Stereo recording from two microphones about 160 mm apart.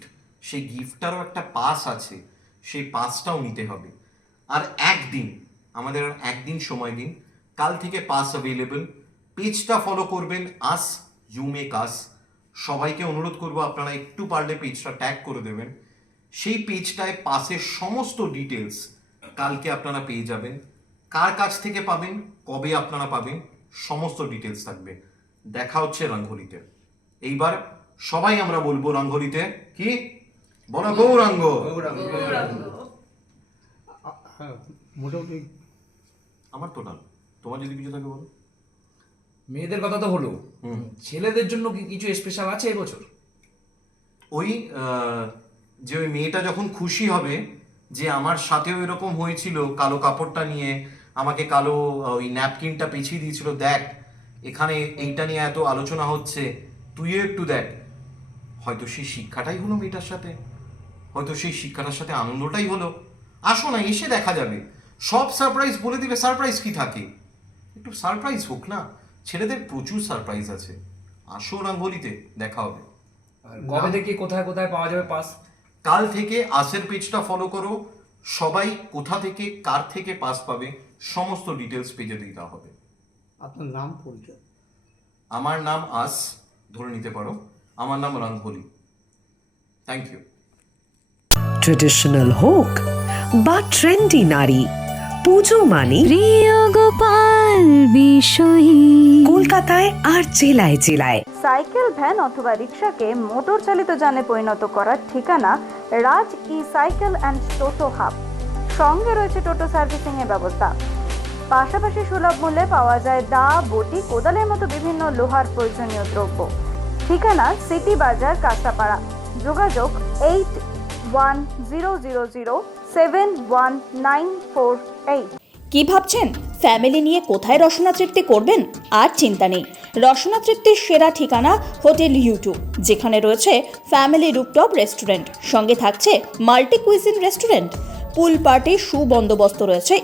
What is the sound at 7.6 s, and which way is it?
A man's voice, 15° right (ahead or behind).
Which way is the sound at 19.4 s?
5° left (ahead or behind).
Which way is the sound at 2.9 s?
15° right (ahead or behind).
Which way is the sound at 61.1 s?
Centre (ahead or behind).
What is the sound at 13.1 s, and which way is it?
Speech, 5° left (ahead or behind).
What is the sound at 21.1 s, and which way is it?
Speech, 5° left (ahead or behind).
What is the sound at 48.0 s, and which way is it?
A man's voice, 5° left (ahead or behind).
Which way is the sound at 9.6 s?
5° left (ahead or behind).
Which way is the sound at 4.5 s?
5° left (ahead or behind).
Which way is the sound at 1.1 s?
20° right (ahead or behind).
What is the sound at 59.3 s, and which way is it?
A man's voice, 5° left (ahead or behind).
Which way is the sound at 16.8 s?
5° left (ahead or behind).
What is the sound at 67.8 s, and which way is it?
A man's voice, 5° left (ahead or behind).